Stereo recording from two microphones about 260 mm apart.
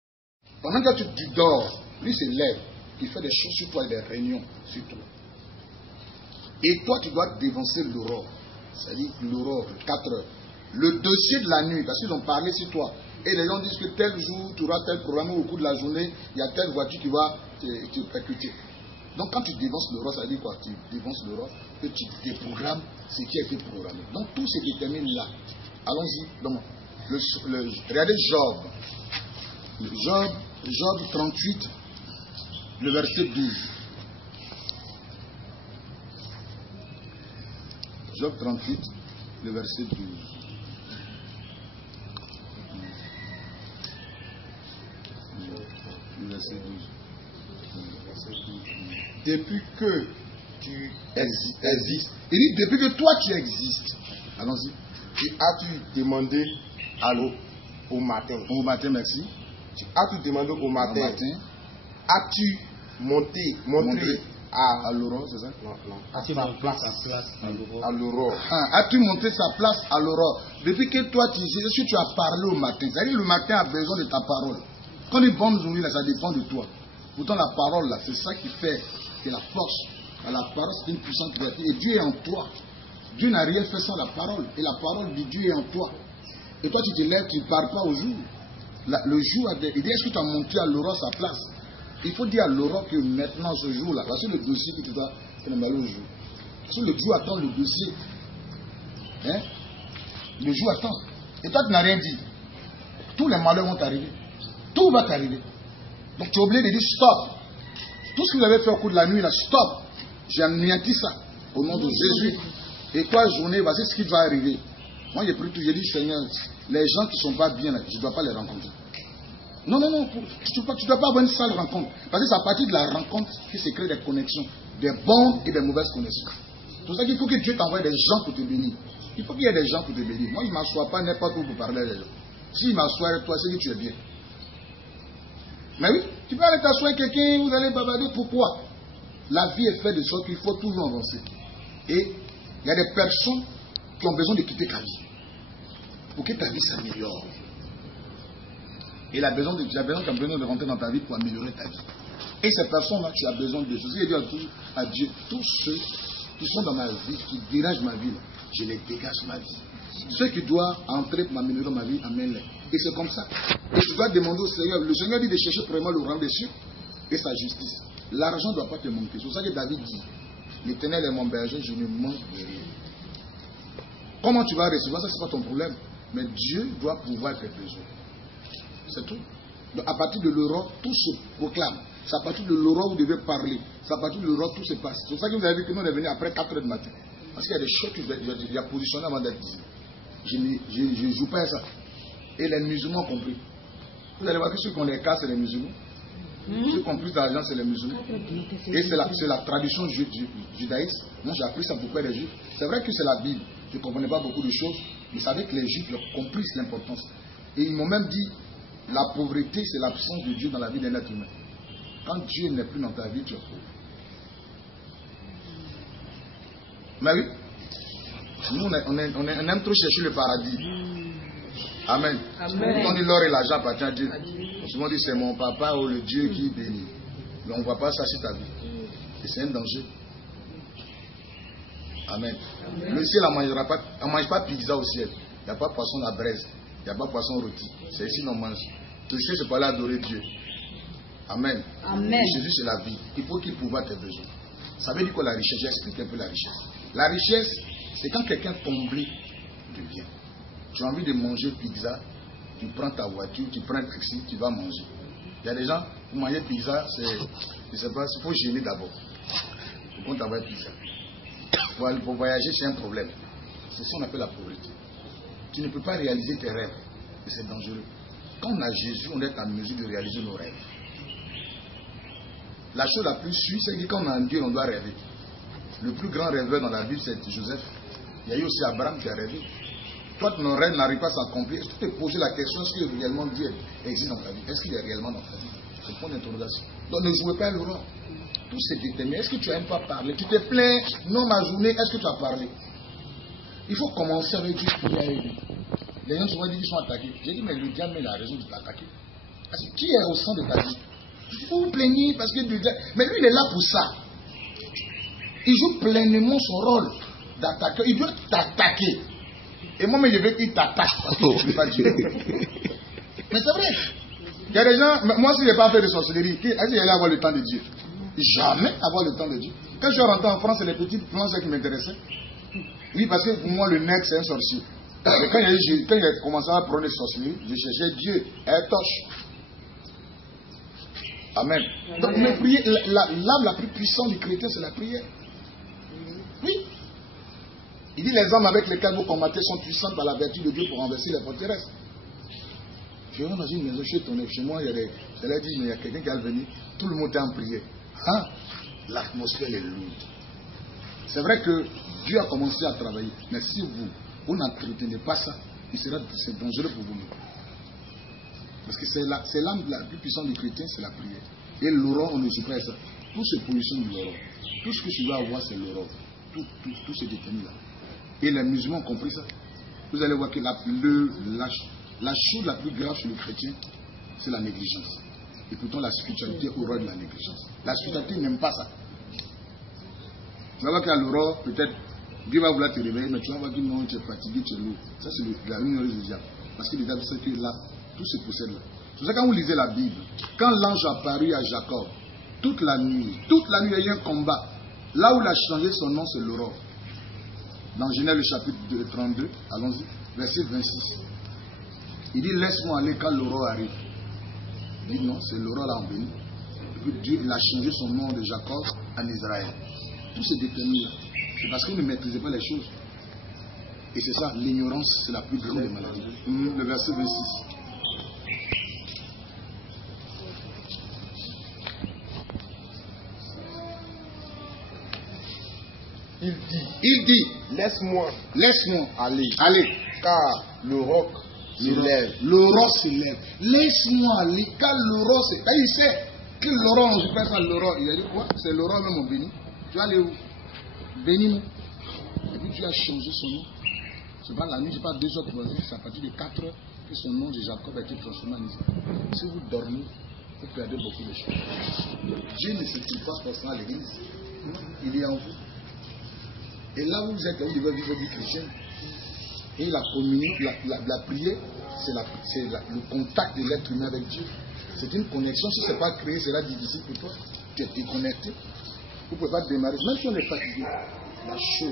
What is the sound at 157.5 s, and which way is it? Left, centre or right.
A man's voice, centre.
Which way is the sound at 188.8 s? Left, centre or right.
Centre.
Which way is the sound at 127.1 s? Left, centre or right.
Centre.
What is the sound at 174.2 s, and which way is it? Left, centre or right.
A man's voice, centre.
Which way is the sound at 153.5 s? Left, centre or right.
Centre.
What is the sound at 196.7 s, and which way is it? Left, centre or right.
A man's voice, centre.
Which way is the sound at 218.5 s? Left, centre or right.
Centre.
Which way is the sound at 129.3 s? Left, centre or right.
Centre.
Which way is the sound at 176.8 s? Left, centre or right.
Centre.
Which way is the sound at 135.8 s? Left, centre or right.
Centre.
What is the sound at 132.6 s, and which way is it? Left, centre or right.
Speech, centre.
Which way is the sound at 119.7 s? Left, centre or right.
Centre.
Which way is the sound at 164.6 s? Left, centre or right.
Centre.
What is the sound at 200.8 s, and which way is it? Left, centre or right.
A man's voice, centre.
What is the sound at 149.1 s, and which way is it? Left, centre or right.
A man's voice, centre.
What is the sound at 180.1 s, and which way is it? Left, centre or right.
A man's voice, centre.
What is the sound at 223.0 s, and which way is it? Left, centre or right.
Speech, centre.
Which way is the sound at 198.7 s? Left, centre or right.
Centre.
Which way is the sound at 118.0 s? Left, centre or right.
Centre.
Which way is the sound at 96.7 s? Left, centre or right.
Right.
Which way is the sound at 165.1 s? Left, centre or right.
Centre.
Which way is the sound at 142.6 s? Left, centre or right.
Centre.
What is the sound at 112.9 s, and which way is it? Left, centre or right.
A man's voice, centre.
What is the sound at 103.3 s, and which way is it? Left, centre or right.
A man's voice, centre.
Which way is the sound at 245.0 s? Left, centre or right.
Centre.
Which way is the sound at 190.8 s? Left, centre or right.
Centre.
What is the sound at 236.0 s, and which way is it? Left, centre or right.
Speech, centre.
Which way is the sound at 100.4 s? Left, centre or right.
Centre.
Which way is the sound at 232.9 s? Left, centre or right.
Centre.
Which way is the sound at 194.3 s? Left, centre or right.
Centre.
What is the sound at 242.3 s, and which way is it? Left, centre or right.
Speech, centre.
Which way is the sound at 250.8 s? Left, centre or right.
Centre.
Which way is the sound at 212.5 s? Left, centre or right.
Centre.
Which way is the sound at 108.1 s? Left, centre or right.
Centre.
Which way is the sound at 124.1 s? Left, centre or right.
Centre.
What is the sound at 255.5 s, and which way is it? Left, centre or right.
Speech, centre.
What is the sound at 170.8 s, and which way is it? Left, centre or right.
A man's voice, centre.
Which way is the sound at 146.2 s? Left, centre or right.
Centre.